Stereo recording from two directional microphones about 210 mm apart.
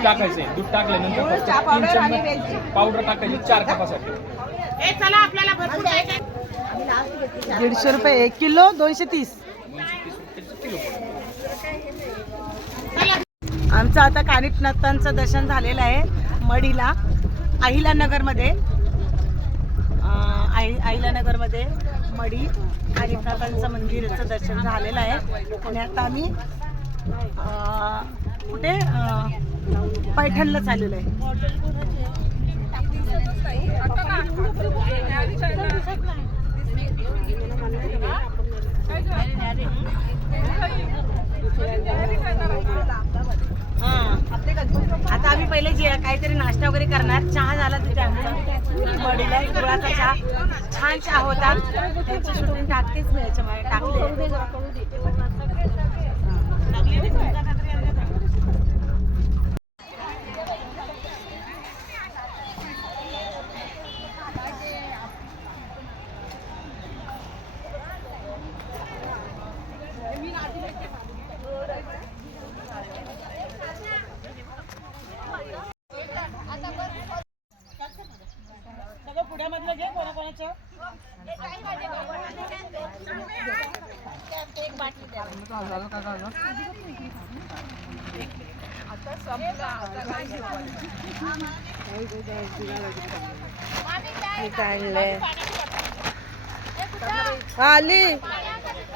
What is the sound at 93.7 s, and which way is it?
Vehicle, 10° right (ahead or behind).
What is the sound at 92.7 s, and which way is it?
Speech, 15° right (ahead or behind).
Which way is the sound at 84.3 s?
20° right (ahead or behind).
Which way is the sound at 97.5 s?
15° right (ahead or behind).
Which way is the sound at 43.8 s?
20° right (ahead or behind).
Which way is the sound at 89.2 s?
Centre (ahead or behind).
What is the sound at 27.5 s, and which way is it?
Speech, 20° right (ahead or behind).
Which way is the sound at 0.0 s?
10° right (ahead or behind).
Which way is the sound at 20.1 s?
Centre (ahead or behind).